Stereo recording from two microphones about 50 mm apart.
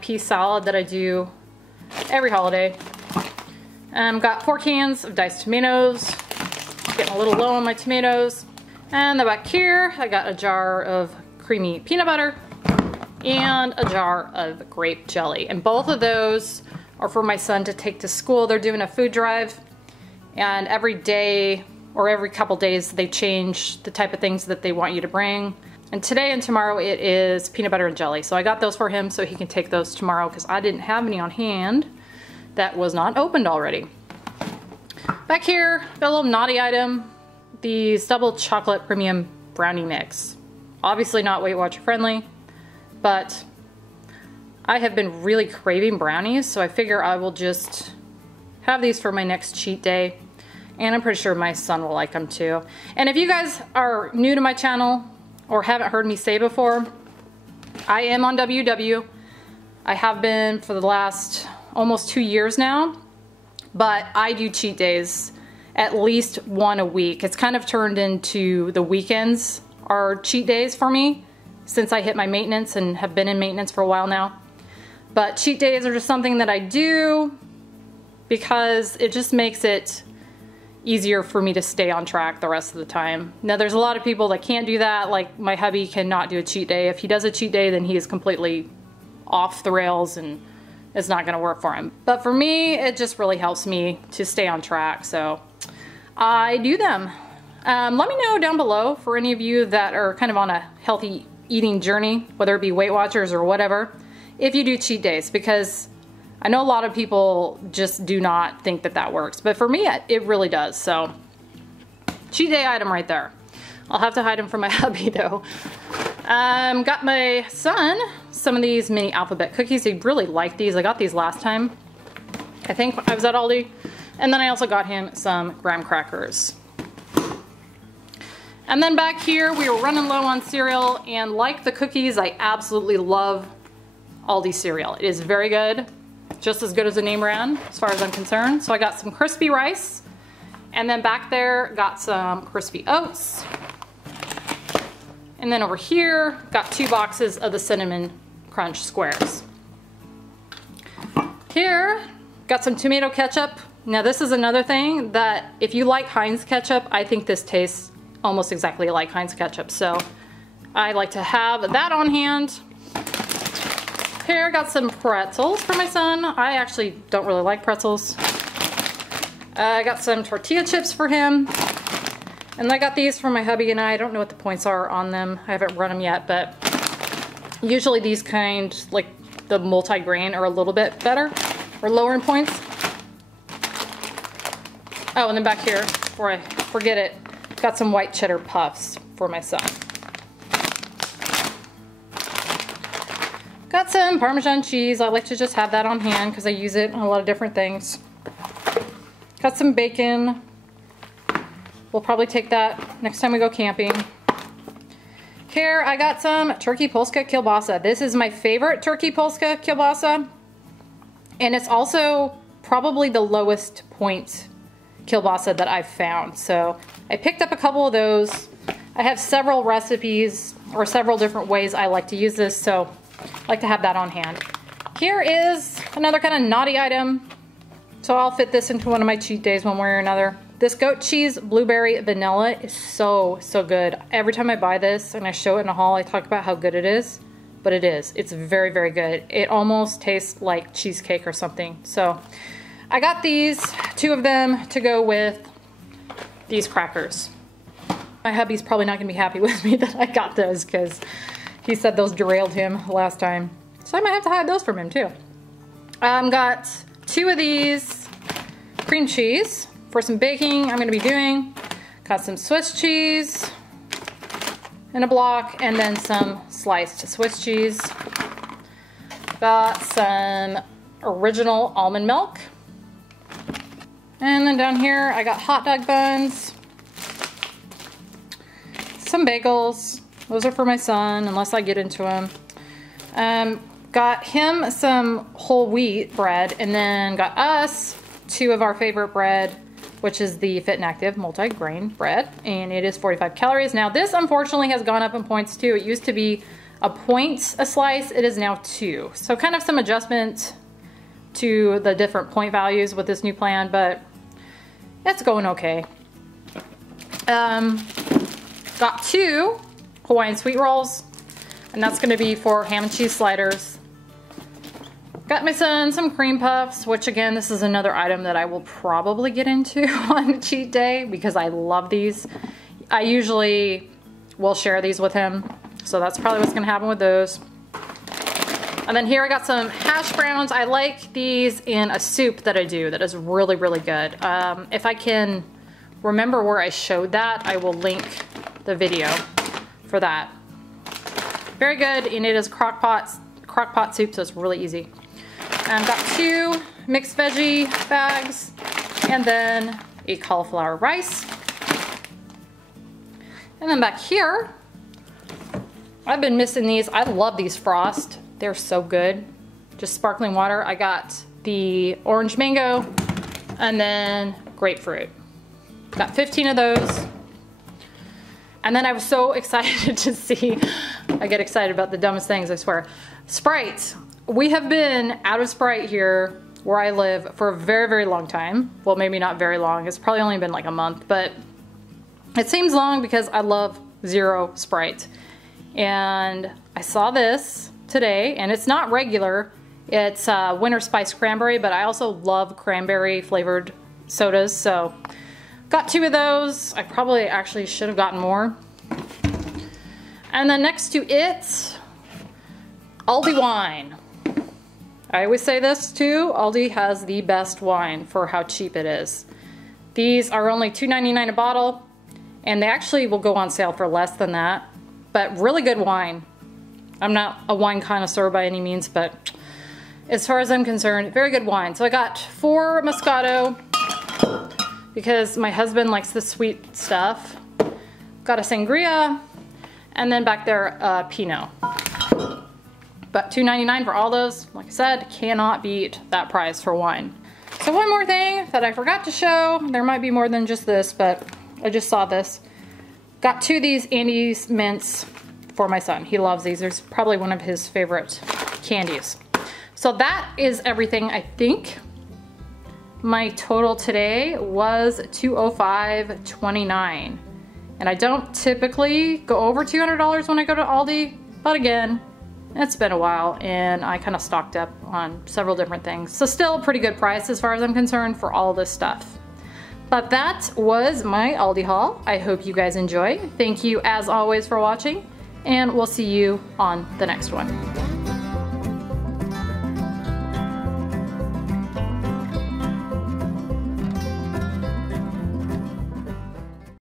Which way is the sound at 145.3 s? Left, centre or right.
Centre.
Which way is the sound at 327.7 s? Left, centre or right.
Right.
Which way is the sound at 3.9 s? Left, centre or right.
Centre.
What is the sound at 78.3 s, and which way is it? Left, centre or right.
A woman's voice, centre.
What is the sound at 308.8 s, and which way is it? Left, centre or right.
A woman's voice, centre.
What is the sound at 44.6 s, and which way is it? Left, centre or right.
A woman's voice, centre.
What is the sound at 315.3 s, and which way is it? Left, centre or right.
A woman's voice, centre.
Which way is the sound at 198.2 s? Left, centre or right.
Right.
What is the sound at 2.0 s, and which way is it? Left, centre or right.
Crumpling, centre.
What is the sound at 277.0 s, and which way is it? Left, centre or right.
Crumpling, centre.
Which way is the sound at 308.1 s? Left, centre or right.
Right.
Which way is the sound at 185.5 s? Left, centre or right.
Centre.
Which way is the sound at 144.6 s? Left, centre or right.
Centre.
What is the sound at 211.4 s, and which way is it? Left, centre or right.
A woman's voice, centre.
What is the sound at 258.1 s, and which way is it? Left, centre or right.
Typewriter, right.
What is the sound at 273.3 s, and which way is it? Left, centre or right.
Music, centre.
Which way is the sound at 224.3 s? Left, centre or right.
Centre.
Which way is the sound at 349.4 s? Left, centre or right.
Centre.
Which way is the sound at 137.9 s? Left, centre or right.
Centre.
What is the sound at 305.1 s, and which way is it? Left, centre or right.
A woman's voice, centre.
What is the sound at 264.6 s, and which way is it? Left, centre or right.
Speech, centre.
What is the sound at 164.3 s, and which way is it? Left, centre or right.
Speech, centre.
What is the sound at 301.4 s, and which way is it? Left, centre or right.
A woman's voice, centre.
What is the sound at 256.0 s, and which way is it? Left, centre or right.
A woman's voice, centre.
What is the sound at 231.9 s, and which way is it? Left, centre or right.
A woman's voice, centre.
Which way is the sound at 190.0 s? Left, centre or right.
Centre.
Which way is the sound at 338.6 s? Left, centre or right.
Centre.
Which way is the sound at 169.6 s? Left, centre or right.
Centre.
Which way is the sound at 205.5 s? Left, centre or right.
Centre.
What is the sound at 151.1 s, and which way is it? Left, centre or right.
Speech, centre.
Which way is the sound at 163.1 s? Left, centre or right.
Right.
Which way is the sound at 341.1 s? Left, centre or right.
Right.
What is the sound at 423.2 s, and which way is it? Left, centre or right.
Cutlery, centre.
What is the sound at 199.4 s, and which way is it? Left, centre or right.
Speech, centre.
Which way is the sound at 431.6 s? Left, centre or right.
Right.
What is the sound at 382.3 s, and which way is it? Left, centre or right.
A woman's voice, centre.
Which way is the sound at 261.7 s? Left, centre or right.
Centre.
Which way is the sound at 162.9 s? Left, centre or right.
Right.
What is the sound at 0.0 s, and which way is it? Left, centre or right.
A woman's voice, centre.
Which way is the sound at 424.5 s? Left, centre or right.
Centre.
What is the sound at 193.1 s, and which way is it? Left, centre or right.
Speech, right.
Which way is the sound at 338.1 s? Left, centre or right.
Centre.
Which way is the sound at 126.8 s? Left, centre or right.
Centre.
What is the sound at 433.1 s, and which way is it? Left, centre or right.
A woman's voice, centre.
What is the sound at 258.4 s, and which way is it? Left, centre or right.
Speech, centre.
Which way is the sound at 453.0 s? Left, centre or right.
Centre.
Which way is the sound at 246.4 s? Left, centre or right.
Centre.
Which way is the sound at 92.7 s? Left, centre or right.
Centre.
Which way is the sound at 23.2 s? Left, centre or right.
Centre.